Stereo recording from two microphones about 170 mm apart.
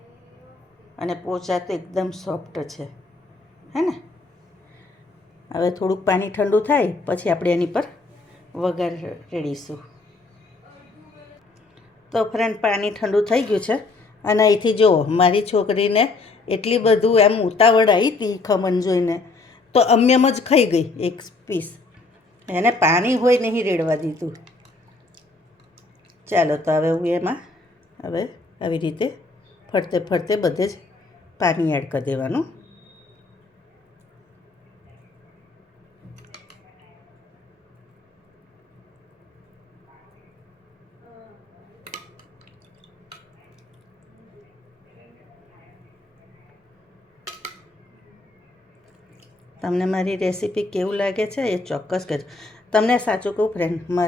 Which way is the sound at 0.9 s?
5° left (ahead or behind).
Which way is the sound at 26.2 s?
15° right (ahead or behind).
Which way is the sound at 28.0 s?
25° left (ahead or behind).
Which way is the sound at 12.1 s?
Centre (ahead or behind).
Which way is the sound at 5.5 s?
20° left (ahead or behind).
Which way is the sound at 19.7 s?
40° left (ahead or behind).